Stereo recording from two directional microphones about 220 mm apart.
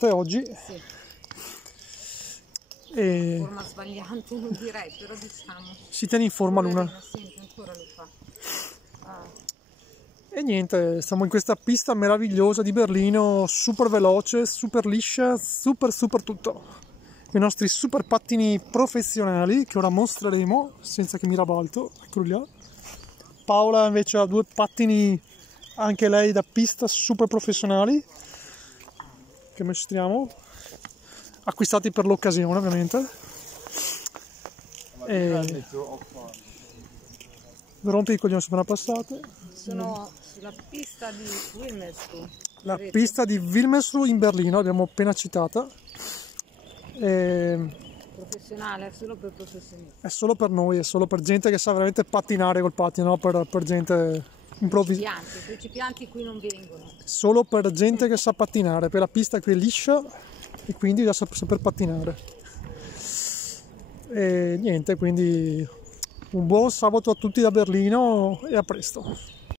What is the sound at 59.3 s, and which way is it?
Speech, 25° left (ahead or behind).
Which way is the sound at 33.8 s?
15° left (ahead or behind).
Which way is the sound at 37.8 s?
5° left (ahead or behind).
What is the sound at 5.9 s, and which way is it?
Speech, 10° left (ahead or behind).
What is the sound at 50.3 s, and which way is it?
Speech, 25° left (ahead or behind).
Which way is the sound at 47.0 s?
15° left (ahead or behind).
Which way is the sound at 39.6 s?
Centre (ahead or behind).